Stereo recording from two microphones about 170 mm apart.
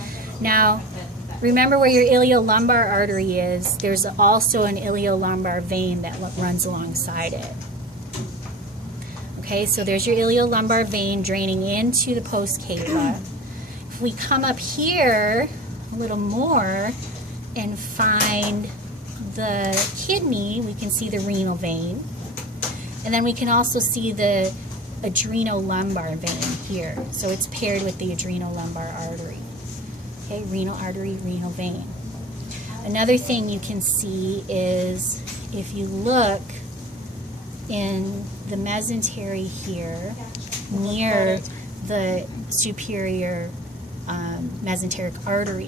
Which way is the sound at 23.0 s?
50° right (ahead or behind).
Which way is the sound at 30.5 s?
50° right (ahead or behind).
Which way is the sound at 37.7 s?
45° right (ahead or behind).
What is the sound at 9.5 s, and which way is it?
Speech, 60° right (ahead or behind).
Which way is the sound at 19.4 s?
50° right (ahead or behind).